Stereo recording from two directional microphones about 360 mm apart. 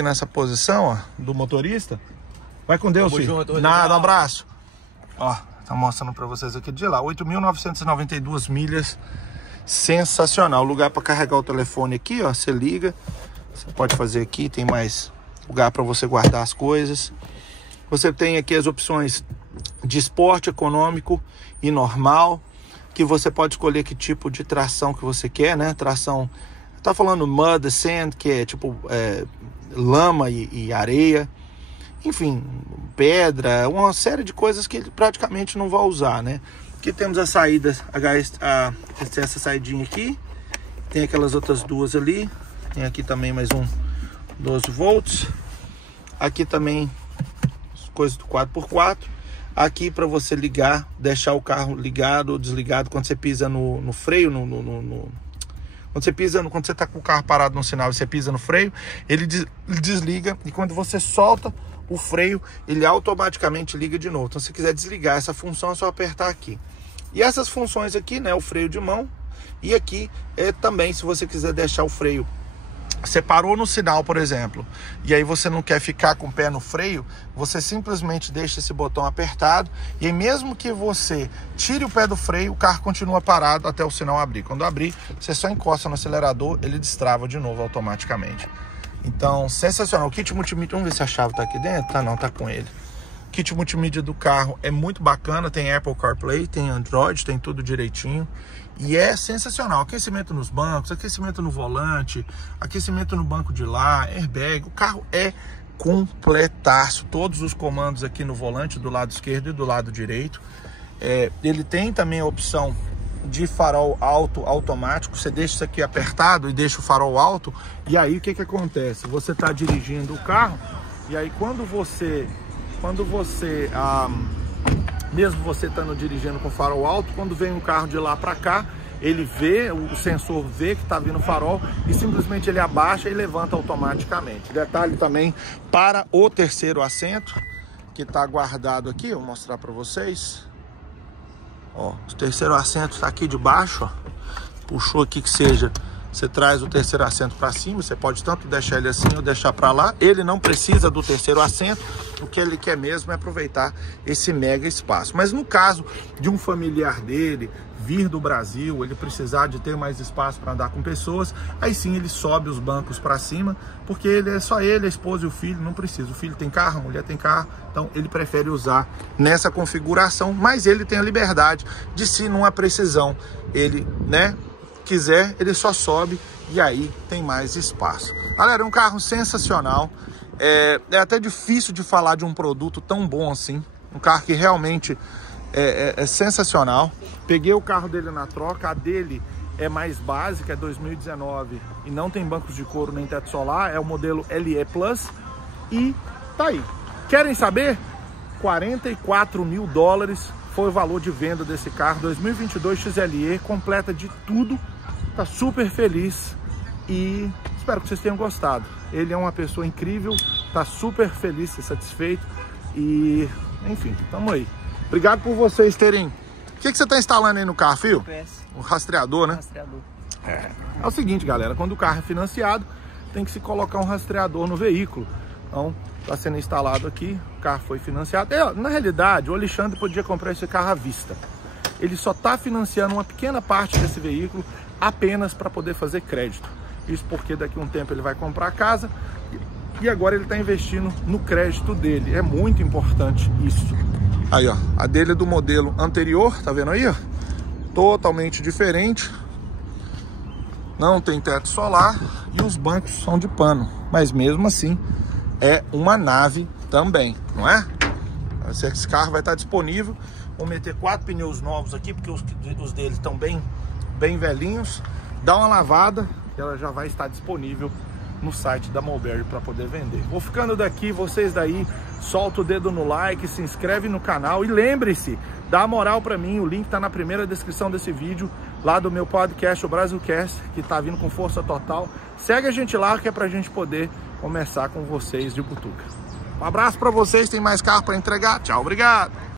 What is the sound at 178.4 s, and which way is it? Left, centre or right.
Speech, centre.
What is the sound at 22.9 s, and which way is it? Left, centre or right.
Speech, centre.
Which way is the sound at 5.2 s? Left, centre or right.
Centre.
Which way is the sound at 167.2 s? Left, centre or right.
Left.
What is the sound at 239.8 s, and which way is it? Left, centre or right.
Speech, centre.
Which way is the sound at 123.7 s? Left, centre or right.
Centre.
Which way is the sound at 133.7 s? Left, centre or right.
Centre.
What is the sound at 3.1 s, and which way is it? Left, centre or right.
Speech, right.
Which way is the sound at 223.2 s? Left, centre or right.
Centre.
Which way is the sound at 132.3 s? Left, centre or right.
Centre.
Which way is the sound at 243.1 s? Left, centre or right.
Centre.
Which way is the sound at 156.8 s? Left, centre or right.
Centre.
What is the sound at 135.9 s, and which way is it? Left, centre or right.
Speech, right.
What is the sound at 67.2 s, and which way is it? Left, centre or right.
Speech, centre.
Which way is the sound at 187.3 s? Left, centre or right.
Centre.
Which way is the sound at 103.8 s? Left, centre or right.
Centre.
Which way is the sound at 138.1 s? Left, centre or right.
Centre.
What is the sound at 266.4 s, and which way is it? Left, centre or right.
Speech, centre.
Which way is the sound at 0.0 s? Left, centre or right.
Centre.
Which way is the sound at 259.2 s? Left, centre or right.
Centre.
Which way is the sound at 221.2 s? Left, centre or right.
Centre.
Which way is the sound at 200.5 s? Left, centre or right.
Centre.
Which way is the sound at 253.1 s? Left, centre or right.
Centre.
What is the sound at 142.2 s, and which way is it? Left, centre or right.
Speech, centre.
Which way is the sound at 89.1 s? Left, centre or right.
Centre.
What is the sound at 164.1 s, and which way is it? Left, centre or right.
A man's voice, left.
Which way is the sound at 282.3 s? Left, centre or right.
Centre.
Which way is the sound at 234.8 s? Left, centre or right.
Centre.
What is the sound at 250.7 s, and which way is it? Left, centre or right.
Speech, centre.